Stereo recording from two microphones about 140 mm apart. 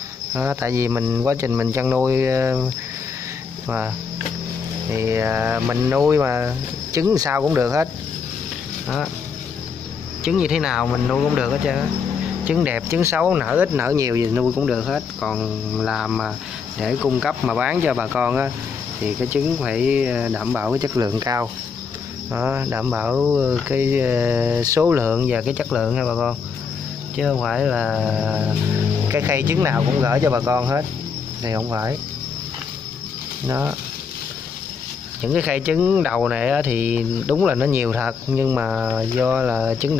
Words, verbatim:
Đó, tại vì mình quá trình mình chăn nuôi mà thì mình nuôi mà trứng sao cũng được hết. Đó. Trứng như thế nào mình nuôi cũng được hết trơn. Trứng đẹp, trứng xấu, nở ít nở nhiều gì nuôi cũng được hết. Còn làm mà để cung cấp mà bán cho bà con á, thì cái trứng phải đảm bảo cái chất lượng cao. Đó, đảm bảo cái số lượng và cái chất lượng nha bà con, chứ không phải là cái khay trứng nào cũng gửi cho bà con hết thì không phải. Đó, những cái khay trứng đầu này thì đúng là nó nhiều thật, nhưng mà do là trứng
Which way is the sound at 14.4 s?
5° right (ahead or behind).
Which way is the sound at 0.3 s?
15° right (ahead or behind).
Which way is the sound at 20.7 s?
25° right (ahead or behind).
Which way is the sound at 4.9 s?
20° right (ahead or behind).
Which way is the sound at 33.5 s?
15° right (ahead or behind).